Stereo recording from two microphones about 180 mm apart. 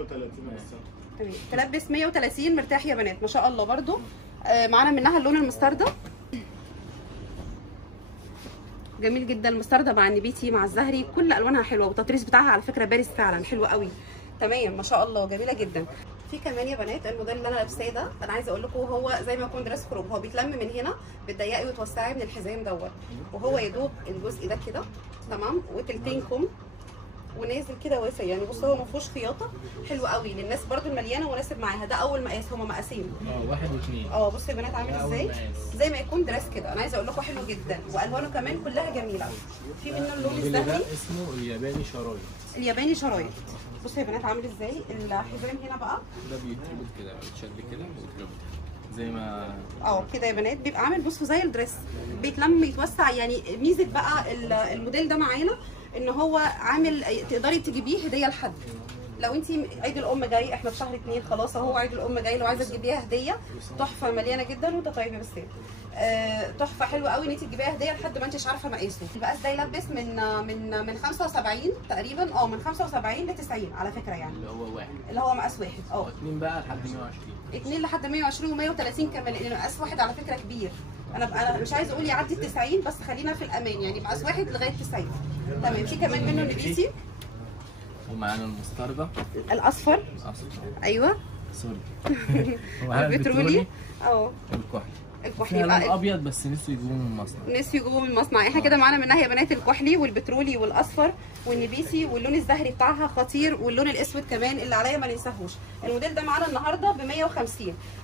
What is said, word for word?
ثلاثين بس. تمام تلبس مية وتلاتين مرتاح يا بنات ما شاء الله. برده آه معانا منها اللون المستردة جميل جدا. المستردة مع النبيتي مع الزهري كل الوانها حلوه والتطريز بتاعها على فكره بارز فعلا حلو قوي. تمام ما شاء الله جميله جدا. في كمان يا بنات الموديل اللي انا لابساه ده انا عايزه اقول لكم هو زي ما يكون دراس كروب، هو بيتلم من هنا بتضيقي وتوسعي من الحزام دوت، وهو يا دوب الجزء ده كده تمام وتلتين كم ونازل كده واسع. يعني بصوا هو ما فيهوش خياطه حلو قوي للناس برده المليانه ومناسب معاها. ده اول مقاس، هما مقاسين اه واحد واثنين. اه بصوا يا بنات عامل ازاي زي ما يكون دراس كده. انا عايزه اقول لكم حلو جدا والوانه كمان كلها جميله. في منه اللون الزهري ده اسمه الياباني شرايط. الياباني شرايط بصوا يا بنات عامل ازاي. الحزام هنا بقى ده بيتربط كده بيتشد كده ويتربط زي ما اه كده يا بنات بيبقى عامل بصوا زي الدريس بيتلم يتوسع. يعني ميزه بقى الموديل ده معانا ان هو عامل تقدري تجيبيه هديه لحد. لو انت عيد الام جاي، احنا في شهر اتنين خلاص اهو عيد الام جاي، لو عايزه تجيبيها هديه تحفه مليانه جدا. وانت طيب يا بسام آه تحفه حلوه قوي ان انت تجيبيها هديه لحد ما انتش عارفه مقاسه. المقاس ده يلبس من من من خمسة وسبعين تقريبا اه من خمسة وسبعين ل تسعين على فكره. يعني اللي هو واحد اللي هو مقاس واحد اه اتنين بقى لحد مية وعشرين. اتنين لحد مية وعشرين ومية وتلاتين كمان لان مقاس واحد على فكره كبير. انا انا مش عايزه اقول يعدي ال تسعين بس خلينا في الامان يعني مقاس واحد لغايه تسعين. تمام. في كمان منه النبيتي ومعانا المستردة الاصفر اصفر ايوه سوري البترولي اه الكحلي. الكحلي بقى ابيض بس نسيوا يجيبوه من المصنع. نسيوا يجيبوه من المصنع. احنا كده معانا منها يا بنات الكحلي والبترولي والاصفر والنبيتي واللون الزهري بتاعها خطير واللون الاسود كمان اللي عليا ما ننساهوش. الموديل ده معانا النهارده ب مية وخمسين.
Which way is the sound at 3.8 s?
35° left (ahead or behind).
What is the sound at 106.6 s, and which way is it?
A woman's voice, 5° left (ahead or behind).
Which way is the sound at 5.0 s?
50° left (ahead or behind).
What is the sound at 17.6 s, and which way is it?
A woman's voice, 40° left (ahead or behind).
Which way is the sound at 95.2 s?
65° left (ahead or behind).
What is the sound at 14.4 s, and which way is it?
A woman's voice, 55° left (ahead or behind).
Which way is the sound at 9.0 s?
65° left (ahead or behind).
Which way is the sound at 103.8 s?
40° left (ahead or behind).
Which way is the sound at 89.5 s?
60° left (ahead or behind).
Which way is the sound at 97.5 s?
70° left (ahead or behind).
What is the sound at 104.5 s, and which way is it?
A woman's voice, 20° left (ahead or behind).